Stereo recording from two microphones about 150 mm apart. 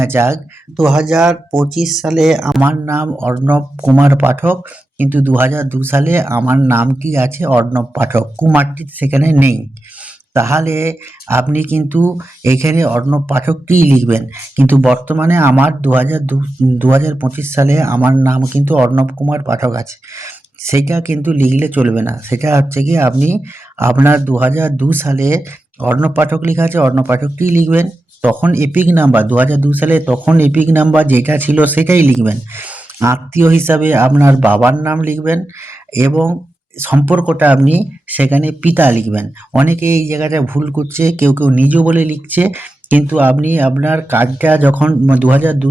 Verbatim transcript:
যাক দু হাজার পঁচিশ সালে আমার নাম অর্ণব কুমার পাঠক, কিন্তু দু হাজার দু সালে আমার নামটি আছে অর্ণব পাঠক, কুমারটি সেখানে নেই। তাহলে আপনি কিন্তু এখানে অর্ণব পাঠকটি লিখবেন, কিন্তু বর্তমানে আমার দু হাজার দু হাজার পঁচিশ সালে আমার নাম কিন্তু অর্ণব কুমার পাঠক আছে, সেটা কিন্তু লিখলে চলবে না। সেটা হচ্ছে কি আপনি আপনার দু হাজার দু সালে অর্ণব পাঠক লেখা আছে, অর্ণব পাঠকটি লিখবেন। তখন এপিক নাম্বার দু হাজার দু সালে তখন এপিক নাম্বার যেটা ছিল সেটাই লিখবেন। আত্মীয় হিসাবে আপনার বাবার নাম লিখবেন এবং সম্পর্কটা আপনি সেখানে পিতা লিখবেন। অনেকে এই জায়গাটা ভুল করছে, কেউ কেউ নিজ বলে লিখছে, কিন্তু আপনি আপনার কার্ডটা যখন দু হাজার দু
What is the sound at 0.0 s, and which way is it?
Speech, 15° right (ahead or behind).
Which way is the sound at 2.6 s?
15° right (ahead or behind).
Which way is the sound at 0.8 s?
Centre (ahead or behind).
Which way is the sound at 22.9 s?
15° right (ahead or behind).